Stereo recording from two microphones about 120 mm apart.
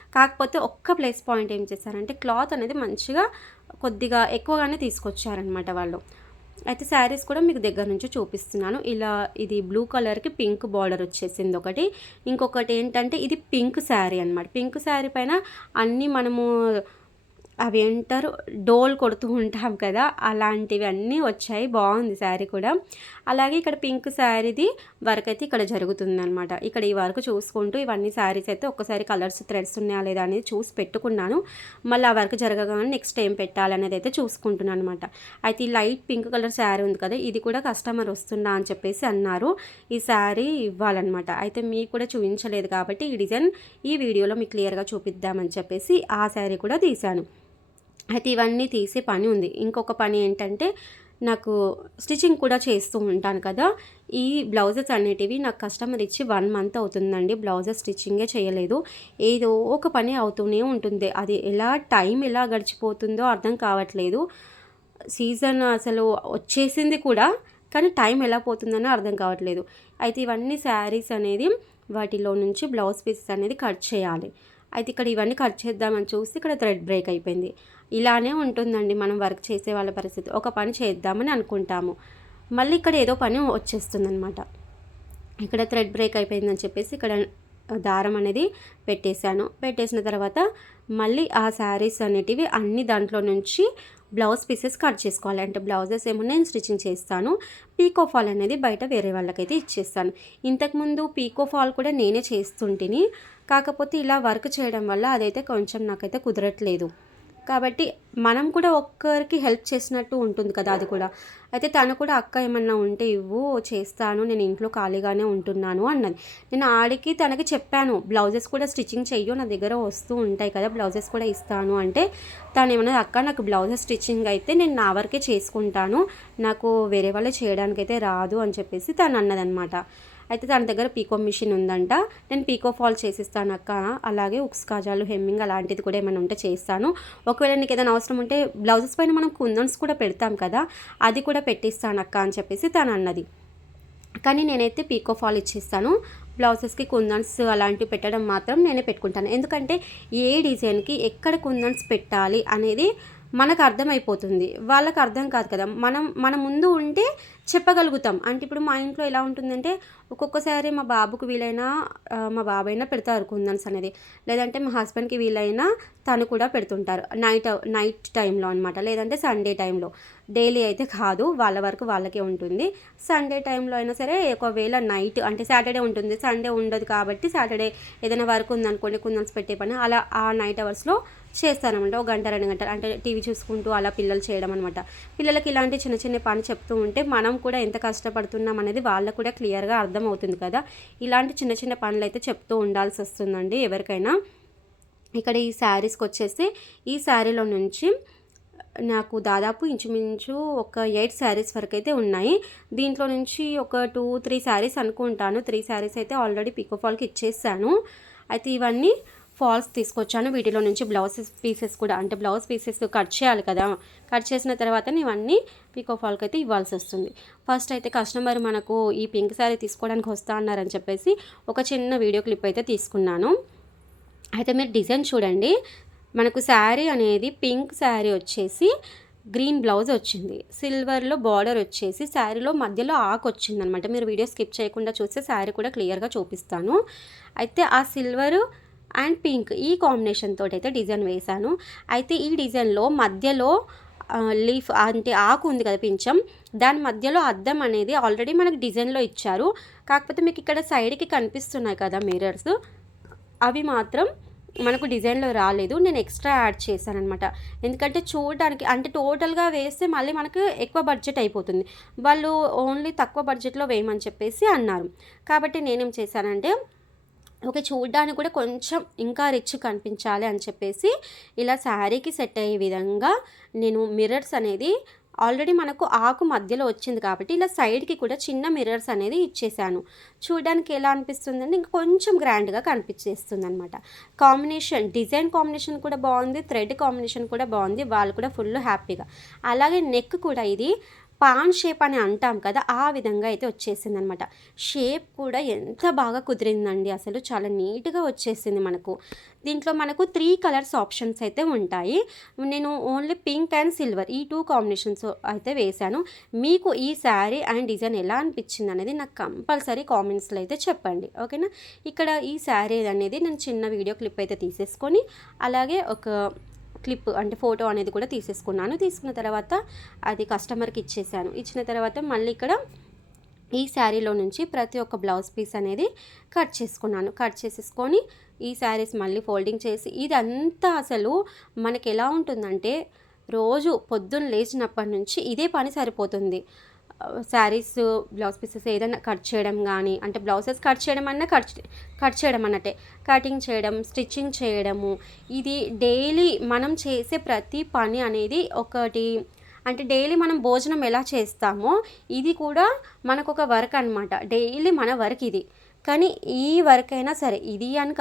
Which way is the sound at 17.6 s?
20° left (ahead or behind).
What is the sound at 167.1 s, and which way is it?
A woman's voice, 25° left (ahead or behind).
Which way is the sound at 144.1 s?
15° left (ahead or behind).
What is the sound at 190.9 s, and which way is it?
A woman's voice, 15° left (ahead or behind).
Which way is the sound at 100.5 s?
10° left (ahead or behind).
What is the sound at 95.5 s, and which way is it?
A woman's voice, 15° left (ahead or behind).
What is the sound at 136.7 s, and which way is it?
A woman's voice, 15° left (ahead or behind).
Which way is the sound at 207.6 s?
10° left (ahead or behind).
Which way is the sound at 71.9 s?
15° left (ahead or behind).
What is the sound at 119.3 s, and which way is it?
A woman's voice, 20° left (ahead or behind).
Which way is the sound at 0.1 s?
15° left (ahead or behind).